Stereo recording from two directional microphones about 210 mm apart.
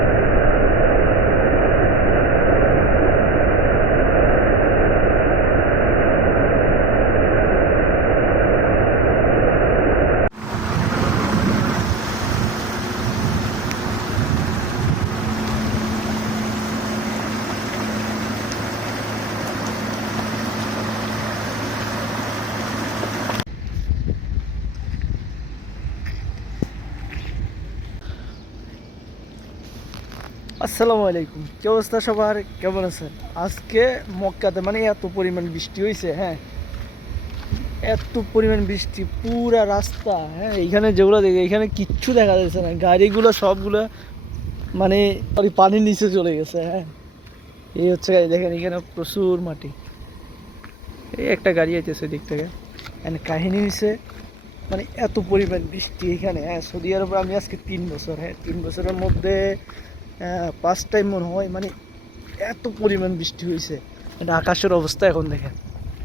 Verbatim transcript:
আসসালামু আলাইকুম, কি অবস্থা সবার, কেমন আছেন? আজকে মক্কাতে মানে এত পরিমাণ বৃষ্টি হয়েছে, হ্যাঁ এত পরিমাণ বৃষ্টি, পুরা রাস্তা, হ্যাঁ এইখানে যেগুলো দেখে এখানে কিচ্ছু দেখা যাচ্ছে না, গাড়িগুলো সবগুলো মানে পানির নিচে চলে গেছে। হ্যাঁ এই হচ্ছে গাড়ি, দেখেন এখানে প্রচুর মাটি, এই একটা গাড়ি আইতেছে দিক থেকে। এখানে কাহিনী হয়েছে মানে এত পরিমাণ বৃষ্টি এখানে। হ্যাঁ সৌদি আরবে আমি আজকে তিন বছর, হ্যাঁ তিন বছরের মধ্যে পাঁচ টাইম মনে হয় মানে এত পরিমাণ বৃষ্টি হয়েছে। এটা আকাশের অবস্থা এখন দেখেন।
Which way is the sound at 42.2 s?
35° right (ahead or behind).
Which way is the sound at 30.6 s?
15° left (ahead or behind).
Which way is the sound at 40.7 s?
5° left (ahead or behind).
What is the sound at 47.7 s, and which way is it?
Speech, 20° right (ahead or behind).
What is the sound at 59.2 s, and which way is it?
Speech, 10° left (ahead or behind).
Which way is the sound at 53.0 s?
15° left (ahead or behind).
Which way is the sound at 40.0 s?
30° left (ahead or behind).